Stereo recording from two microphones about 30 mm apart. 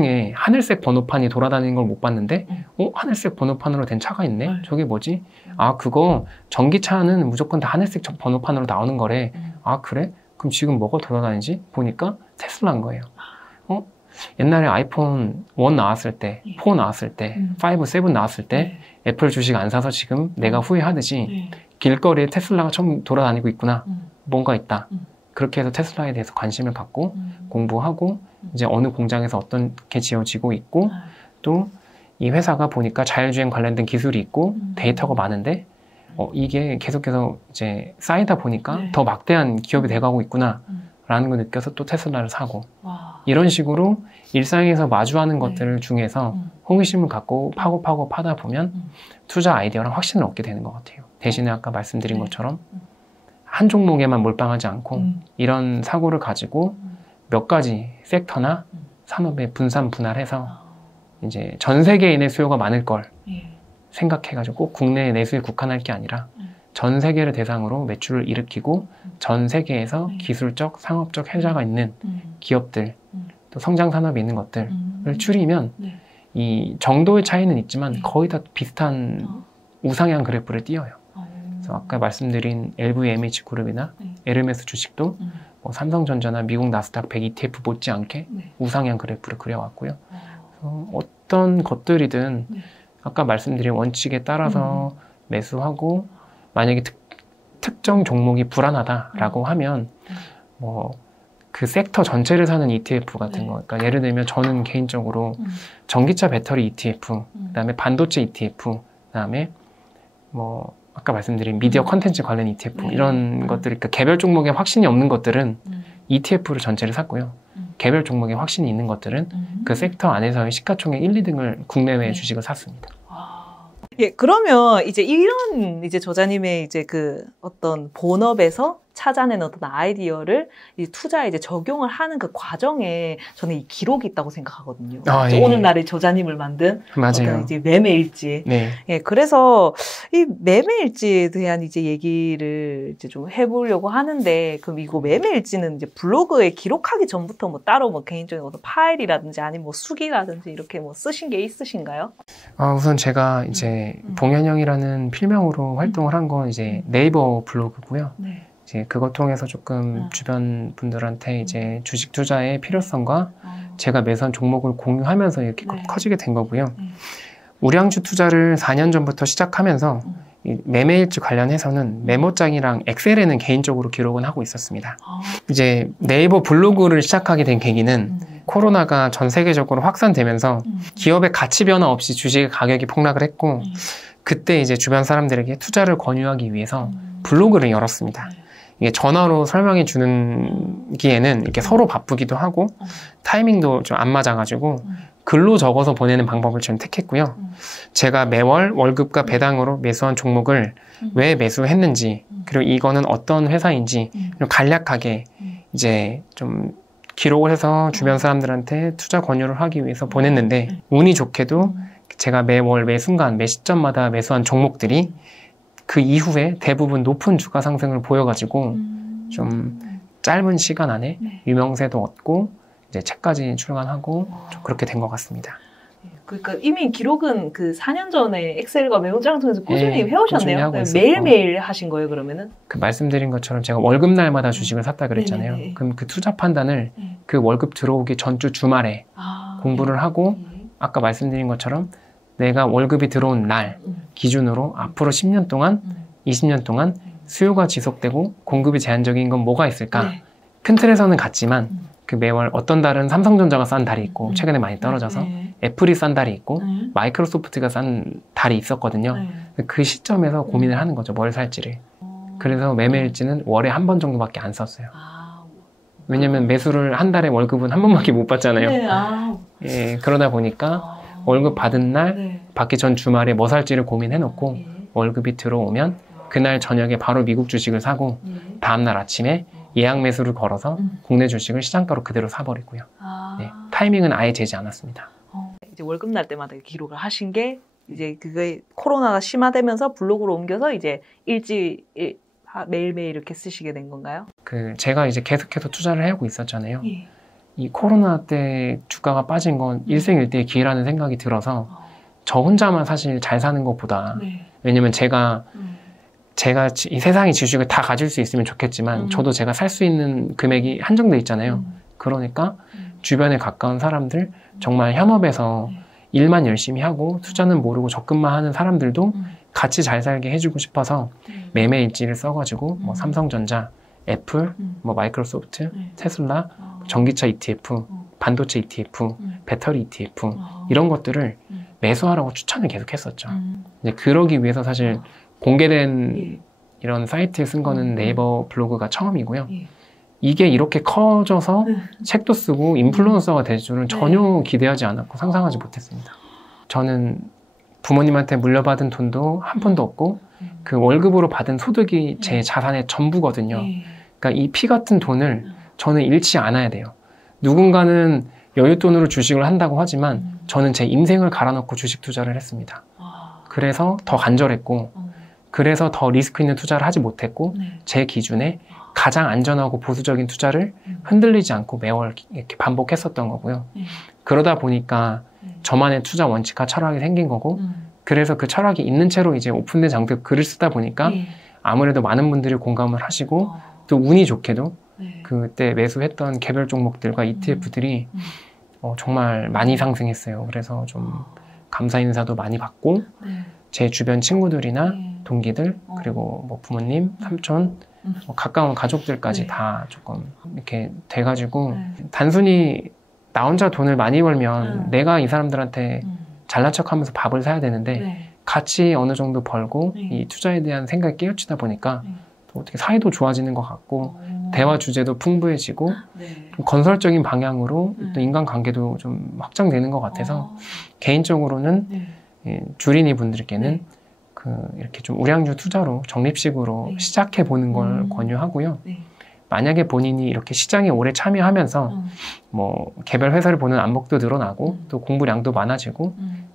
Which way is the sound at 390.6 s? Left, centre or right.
Centre.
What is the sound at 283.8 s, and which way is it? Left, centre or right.
Speech, centre.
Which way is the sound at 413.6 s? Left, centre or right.
Centre.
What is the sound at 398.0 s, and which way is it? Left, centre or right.
Speech, centre.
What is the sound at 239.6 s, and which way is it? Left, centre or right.
Speech, centre.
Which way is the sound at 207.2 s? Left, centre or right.
Centre.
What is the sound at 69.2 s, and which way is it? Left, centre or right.
Speech, centre.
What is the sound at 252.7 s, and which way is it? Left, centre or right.
Speech, centre.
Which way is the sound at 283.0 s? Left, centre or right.
Centre.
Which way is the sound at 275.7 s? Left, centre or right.
Centre.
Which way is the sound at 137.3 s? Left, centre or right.
Centre.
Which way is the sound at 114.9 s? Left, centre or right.
Centre.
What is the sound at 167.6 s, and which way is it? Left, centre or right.
Speech, centre.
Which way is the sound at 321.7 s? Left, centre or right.
Centre.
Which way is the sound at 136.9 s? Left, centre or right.
Centre.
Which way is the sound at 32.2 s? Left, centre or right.
Centre.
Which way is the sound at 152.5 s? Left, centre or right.
Centre.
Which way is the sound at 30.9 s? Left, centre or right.
Centre.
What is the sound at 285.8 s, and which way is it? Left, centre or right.
Speech, centre.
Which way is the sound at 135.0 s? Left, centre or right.
Centre.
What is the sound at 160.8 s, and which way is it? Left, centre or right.
Speech, centre.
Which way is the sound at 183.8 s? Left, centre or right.
Centre.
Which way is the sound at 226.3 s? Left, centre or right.
Centre.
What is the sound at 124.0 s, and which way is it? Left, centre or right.
A woman's voice, centre.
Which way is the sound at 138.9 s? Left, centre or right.
Centre.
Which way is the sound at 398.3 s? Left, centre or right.
Centre.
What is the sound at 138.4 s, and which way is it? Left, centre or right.
Speech, centre.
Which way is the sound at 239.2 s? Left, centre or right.
Centre.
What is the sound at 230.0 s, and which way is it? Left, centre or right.
A woman's voice, centre.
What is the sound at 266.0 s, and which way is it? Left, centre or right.
Speech, centre.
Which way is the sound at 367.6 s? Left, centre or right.
Centre.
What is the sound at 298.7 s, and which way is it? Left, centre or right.
Speech, centre.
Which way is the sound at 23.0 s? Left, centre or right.
Centre.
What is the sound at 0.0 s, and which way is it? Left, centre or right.
Speech, centre.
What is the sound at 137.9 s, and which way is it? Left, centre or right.
Speech, centre.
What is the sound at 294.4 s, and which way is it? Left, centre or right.
Speech, centre.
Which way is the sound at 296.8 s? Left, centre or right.
Centre.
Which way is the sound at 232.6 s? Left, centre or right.
Centre.